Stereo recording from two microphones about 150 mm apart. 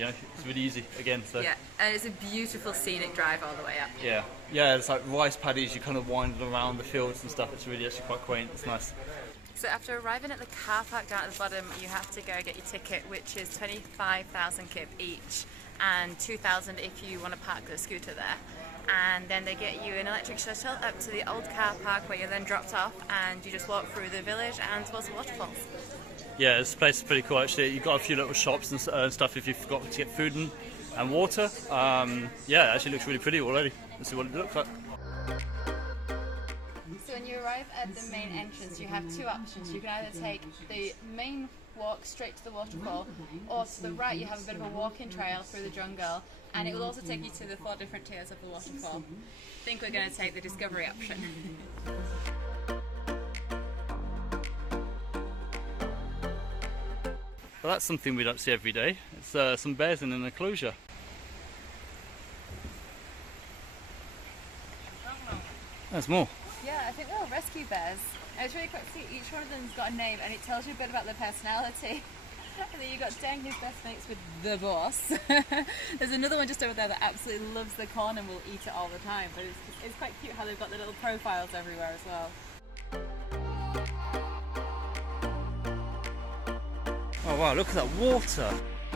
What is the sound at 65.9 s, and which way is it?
Speech, 10° left (ahead or behind).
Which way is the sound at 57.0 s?
Centre (ahead or behind).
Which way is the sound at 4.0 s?
10° right (ahead or behind).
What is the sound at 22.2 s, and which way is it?
A woman's voice, 15° left (ahead or behind).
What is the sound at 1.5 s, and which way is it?
A woman's voice, 10° left (ahead or behind).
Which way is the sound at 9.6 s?
5° left (ahead or behind).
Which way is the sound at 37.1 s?
55° left (ahead or behind).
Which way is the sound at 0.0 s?
5° right (ahead or behind).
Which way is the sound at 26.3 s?
5° right (ahead or behind).